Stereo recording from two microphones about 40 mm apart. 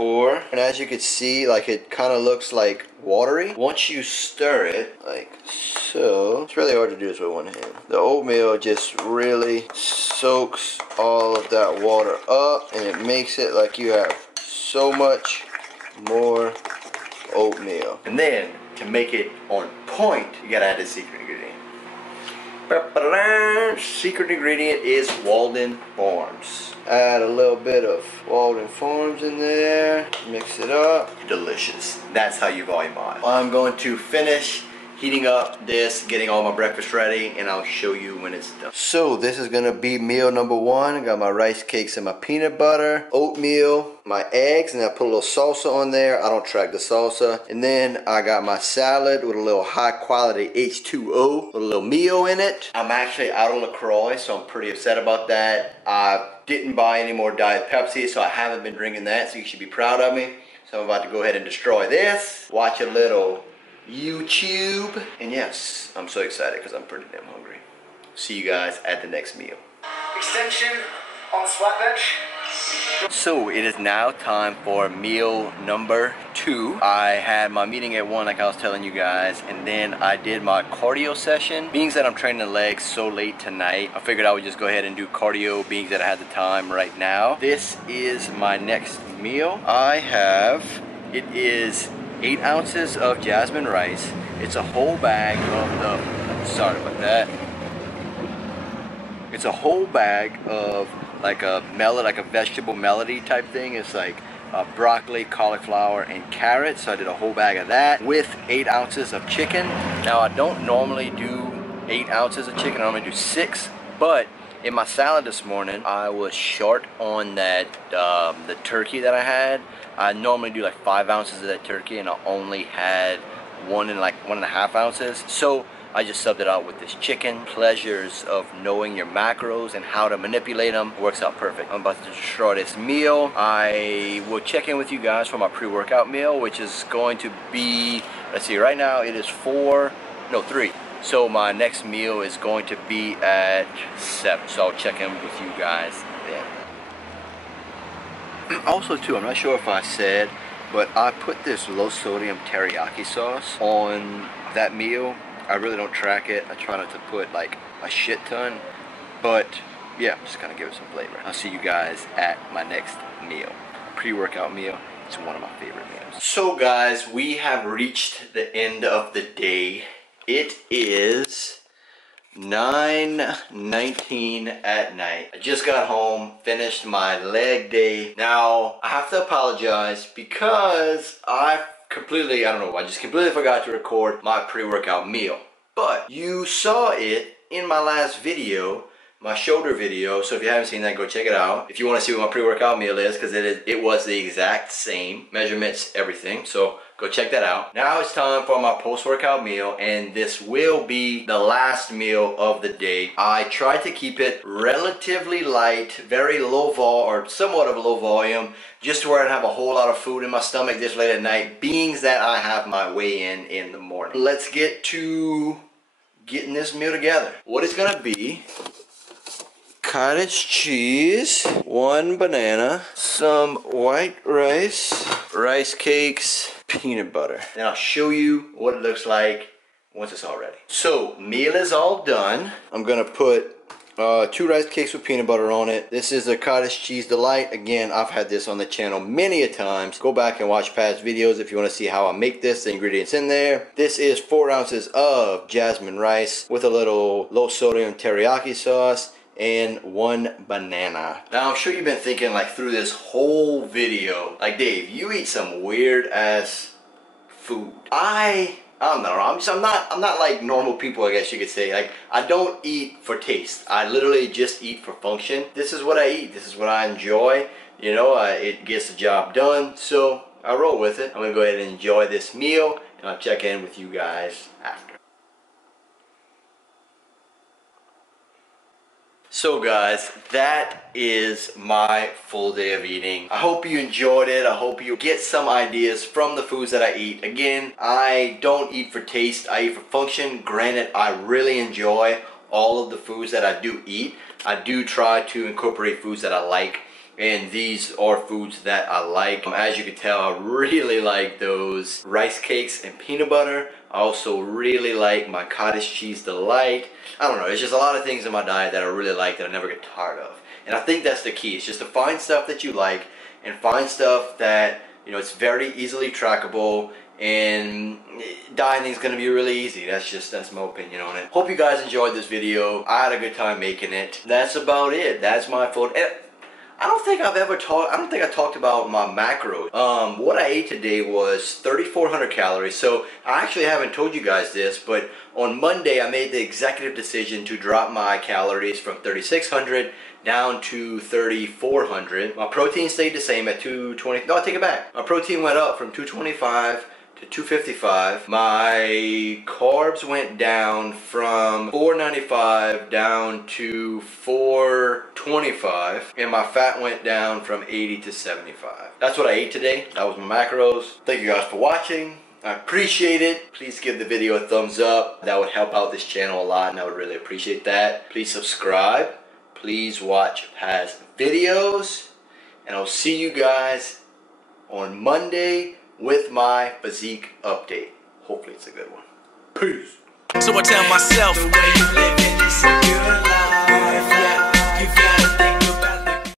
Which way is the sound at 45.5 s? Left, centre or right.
Centre.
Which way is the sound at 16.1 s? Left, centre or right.
Centre.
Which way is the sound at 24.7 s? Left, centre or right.
Centre.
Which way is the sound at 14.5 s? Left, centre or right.
Left.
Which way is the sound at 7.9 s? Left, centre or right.
Left.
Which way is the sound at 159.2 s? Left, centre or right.
Centre.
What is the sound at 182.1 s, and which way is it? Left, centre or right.
Speech, centre.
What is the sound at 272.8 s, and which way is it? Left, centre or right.
Speech, centre.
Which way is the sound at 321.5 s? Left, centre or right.
Centre.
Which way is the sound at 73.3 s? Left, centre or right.
Centre.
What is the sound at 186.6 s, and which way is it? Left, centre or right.
Speech, centre.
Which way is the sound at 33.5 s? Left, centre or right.
Left.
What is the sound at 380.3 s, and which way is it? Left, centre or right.
Music, centre.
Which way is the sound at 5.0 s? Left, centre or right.
Left.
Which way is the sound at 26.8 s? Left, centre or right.
Left.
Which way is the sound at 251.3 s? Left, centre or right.
Centre.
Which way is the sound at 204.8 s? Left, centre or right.
Centre.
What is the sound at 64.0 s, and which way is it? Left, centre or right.
Speech, centre.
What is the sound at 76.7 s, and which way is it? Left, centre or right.
Speech, centre.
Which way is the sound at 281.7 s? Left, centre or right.
Centre.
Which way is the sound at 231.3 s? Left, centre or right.
Centre.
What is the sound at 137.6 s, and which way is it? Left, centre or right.
Speech, centre.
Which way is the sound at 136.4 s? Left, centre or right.
Centre.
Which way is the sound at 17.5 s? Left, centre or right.
Centre.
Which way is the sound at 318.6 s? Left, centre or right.
Centre.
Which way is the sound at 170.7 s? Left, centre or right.
Left.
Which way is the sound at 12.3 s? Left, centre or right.
Left.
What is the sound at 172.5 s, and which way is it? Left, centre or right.
Speech, centre.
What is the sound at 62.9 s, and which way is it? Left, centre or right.
Speech, left.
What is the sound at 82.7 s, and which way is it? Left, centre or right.
Speech, centre.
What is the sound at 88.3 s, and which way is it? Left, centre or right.
Speech, centre.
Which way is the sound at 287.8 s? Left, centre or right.
Centre.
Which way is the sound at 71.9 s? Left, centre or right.
Centre.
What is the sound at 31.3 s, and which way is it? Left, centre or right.
Speech, centre.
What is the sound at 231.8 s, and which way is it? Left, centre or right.
Speech, left.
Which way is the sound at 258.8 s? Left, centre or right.
Left.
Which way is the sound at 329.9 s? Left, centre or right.
Centre.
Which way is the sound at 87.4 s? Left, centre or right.
Centre.